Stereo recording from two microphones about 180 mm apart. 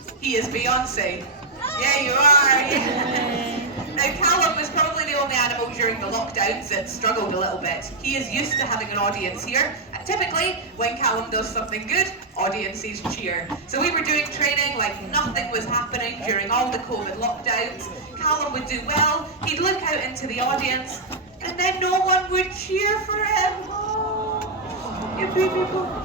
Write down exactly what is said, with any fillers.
He is Beyonce. Yeah, you are. Yeah. Now, Callum was probably the only animal during the lockdowns that struggled a little bit. He is used to having an audience here, and typically, when Callum does something good, audiences cheer. So we were doing training like nothing was happening during all the COVID lockdowns. Callum would do well, he'd look out into the audience, and then no one would cheer for him. Oh, you baby boy.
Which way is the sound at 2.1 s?
55° left (ahead or behind).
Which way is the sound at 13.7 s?
60° left (ahead or behind).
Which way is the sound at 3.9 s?
55° left (ahead or behind).